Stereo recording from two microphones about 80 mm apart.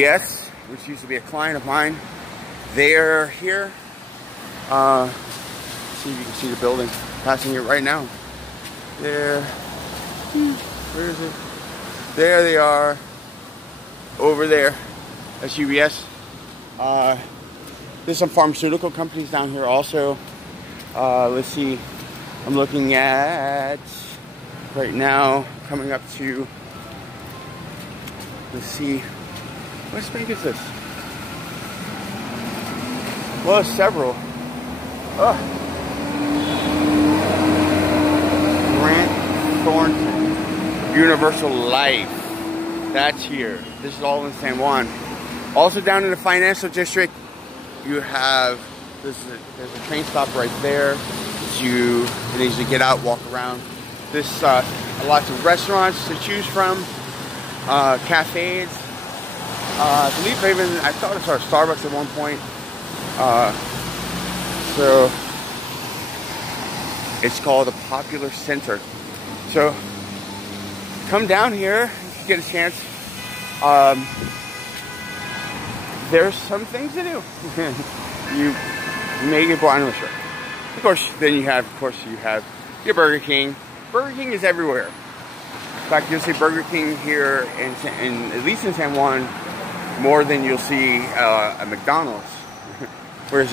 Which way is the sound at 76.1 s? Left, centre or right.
Right.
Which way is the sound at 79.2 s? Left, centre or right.
Right.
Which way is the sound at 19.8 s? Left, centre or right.
Right.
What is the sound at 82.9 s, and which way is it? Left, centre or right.
Speech, right.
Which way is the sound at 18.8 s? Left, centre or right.
Right.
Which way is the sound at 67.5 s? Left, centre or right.
Right.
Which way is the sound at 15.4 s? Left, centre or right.
Centre.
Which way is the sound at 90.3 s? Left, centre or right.
Right.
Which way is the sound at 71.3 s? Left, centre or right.
Centre.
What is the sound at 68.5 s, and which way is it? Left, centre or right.
Speech, centre.